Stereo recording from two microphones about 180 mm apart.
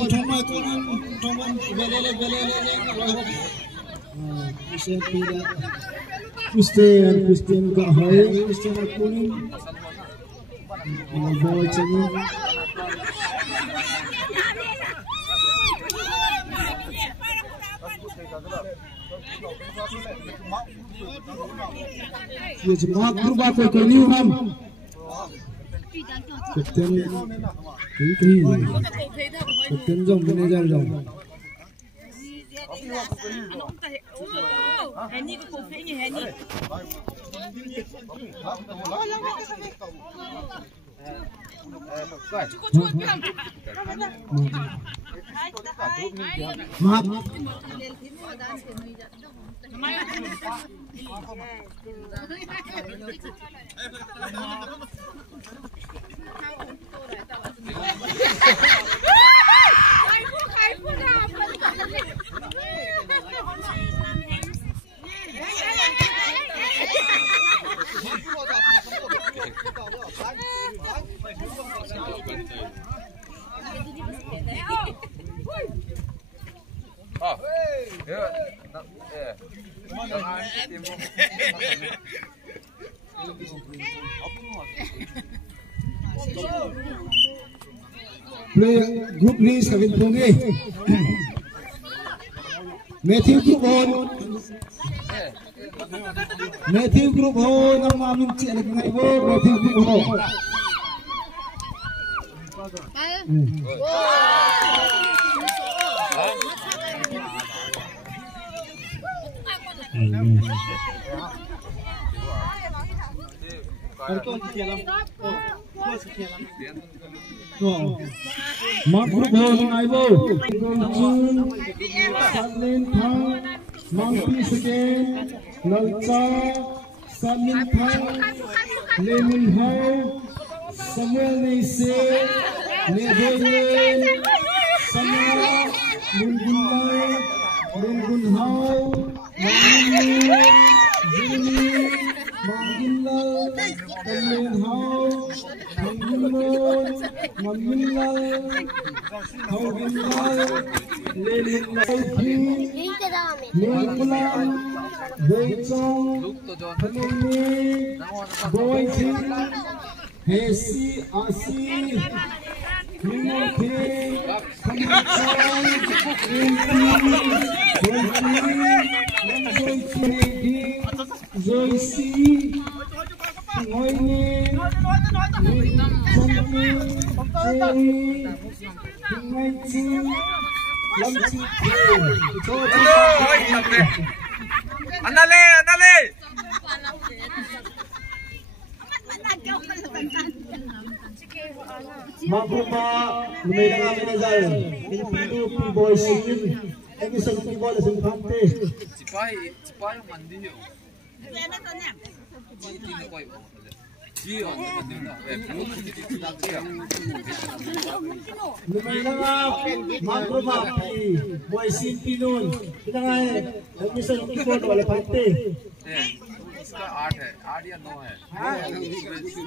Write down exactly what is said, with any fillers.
Thomai konan thomon belele belele loh. Bisa tidak Christian Christian ka hoy Christian kuning. Bola cengeng. Ye jemaat berubah ke kini ham. Kapten ini, kapten jom manager jom. Henny ko kopi ni Henny. Maaf. Oh, ya, ya. Play group ni Kevin Pungi. Matthew group on. Matthew group on. Nama minci anak ngaibo. Matthew group on. Makhluk bawang aibo, Gonjun, Salin Thang, Mangpi Segen, Lalca, Salin Thang, Lemin Hau, Samuel Nise, Nedoyen, Samara, Mungunai, Mungun Hau, Mangini, Jini, Manginlal, Kalin Hau, Manginlal, Manginlal, Hauginlal, Lelin Laupi, Lelpulang, Beicong, Hanini, Boychin, Hesi, Asi, Mimoke, Kamachan, Inti, Zoysi, Moini, Chommi, Jerry, Pingaichin, Lamchi, Andale, andale. Mabupa, lumera manager, Pintu P-boy singin, ini sengki bola sengkante. Cipai, cipai mandi yo. Lumera, mabupa, boy sing pinun, kita ngay, ini sengki bola sengkante. इसका आठ है, आठ या नौ है।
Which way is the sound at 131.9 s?
50° right (ahead or behind).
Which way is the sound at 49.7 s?
40° left (ahead or behind).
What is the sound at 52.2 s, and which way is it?
Speech, 55° left (ahead or behind).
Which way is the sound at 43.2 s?
10° left (ahead or behind).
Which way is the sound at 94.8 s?
60° left (ahead or behind).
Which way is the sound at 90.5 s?
45° right (ahead or behind).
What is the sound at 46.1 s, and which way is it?
Speech, 60° left (ahead or behind).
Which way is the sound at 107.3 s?
30° left (ahead or behind).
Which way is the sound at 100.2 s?
25° left (ahead or behind).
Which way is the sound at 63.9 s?
75° left (ahead or behind).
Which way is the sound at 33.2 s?
50° left (ahead or behind).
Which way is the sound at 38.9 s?
40° left (ahead or behind).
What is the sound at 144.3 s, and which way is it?
Speech, 40° right (ahead or behind).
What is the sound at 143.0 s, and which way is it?
Music, 40° right (ahead or behind).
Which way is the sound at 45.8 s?
40° left (ahead or behind).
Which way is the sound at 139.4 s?
65° left (ahead or behind).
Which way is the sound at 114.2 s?
25° right (ahead or behind).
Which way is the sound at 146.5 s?
30° right (ahead or behind).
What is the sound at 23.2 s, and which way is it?
A man's voice, 20° right (ahead or behind).